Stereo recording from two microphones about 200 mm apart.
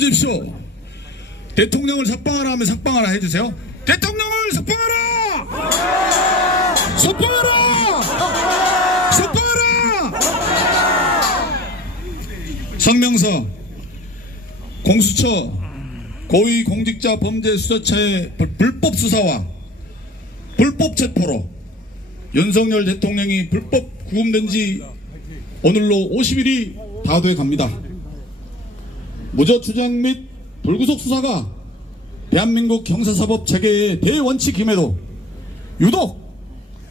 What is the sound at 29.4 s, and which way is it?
A man's voice, 35° left (ahead or behind).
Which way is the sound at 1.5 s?
60° left (ahead or behind).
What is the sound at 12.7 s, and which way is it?
A man's voice, 45° left (ahead or behind).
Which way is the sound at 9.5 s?
50° left (ahead or behind).